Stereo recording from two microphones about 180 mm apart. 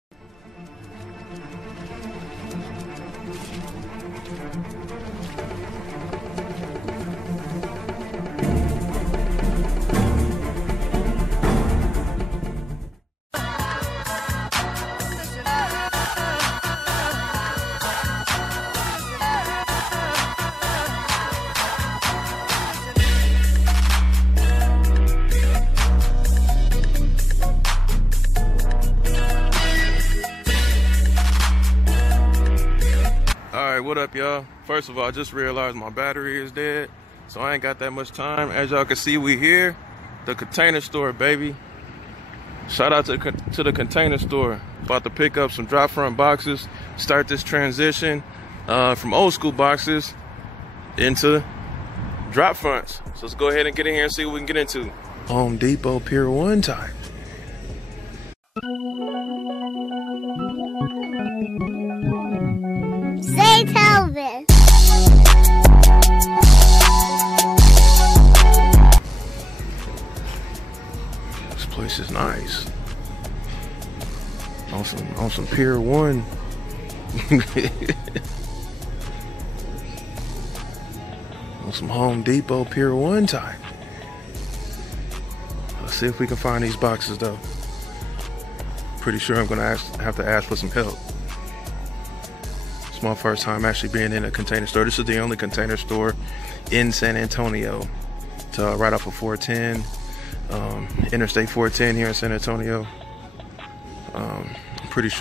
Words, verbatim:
What up, y'all? First of all, I just realized my battery is dead, so I ain't got that much time. As y'all can see, we here, the Container Store, baby. Shout out to, to the Container Store. About to pick up some drop front boxes, start this transition uh, from old school boxes into drop fronts. So let's go ahead and get in here and see what we can get into. Home Depot Pier one time. Say Telvis. This place is nice. On some on some Pier one. On some Home Depot Pier one time. Let's see if we can find these boxes though. Pretty sure I'm gonna ask, have to ask for some help. My first time actually being in a Container Store. This is the only Container Store in San Antonio. It's uh, right off of four ten, um, Interstate four ten here in San Antonio. Um, I'm pretty sure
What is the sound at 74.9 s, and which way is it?
Speech, centre (ahead or behind).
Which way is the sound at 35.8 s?
10° right (ahead or behind).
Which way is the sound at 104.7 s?
Centre (ahead or behind).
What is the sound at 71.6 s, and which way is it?
Speech, centre (ahead or behind).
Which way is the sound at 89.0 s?
5° left (ahead or behind).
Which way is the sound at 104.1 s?
10° right (ahead or behind).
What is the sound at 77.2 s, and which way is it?
Speech, centre (ahead or behind).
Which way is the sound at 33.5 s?
15° right (ahead or behind).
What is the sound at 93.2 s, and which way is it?
Speech, 5° right (ahead or behind).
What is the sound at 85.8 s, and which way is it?
Speech, 15° right (ahead or behind).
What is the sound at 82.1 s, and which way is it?
Speech, 5° left (ahead or behind).